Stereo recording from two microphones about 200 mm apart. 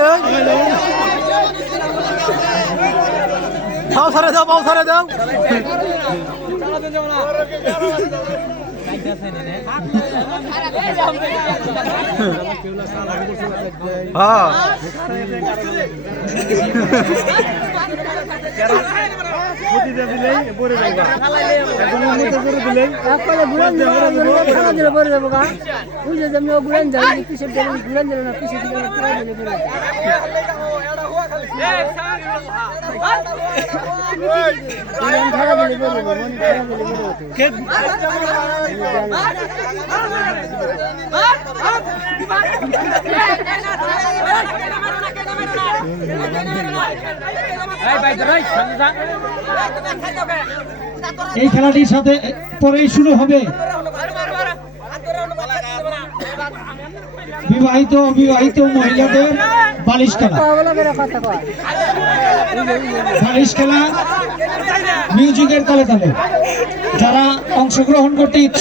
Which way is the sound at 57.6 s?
35° left (ahead or behind).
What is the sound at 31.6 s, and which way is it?
Speech, 5° right (ahead or behind).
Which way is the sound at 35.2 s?
25° right (ahead or behind).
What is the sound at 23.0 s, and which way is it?
A man's voice, 25° right (ahead or behind).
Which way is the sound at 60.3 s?
25° right (ahead or behind).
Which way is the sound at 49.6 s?
5° left (ahead or behind).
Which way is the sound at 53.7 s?
Centre (ahead or behind).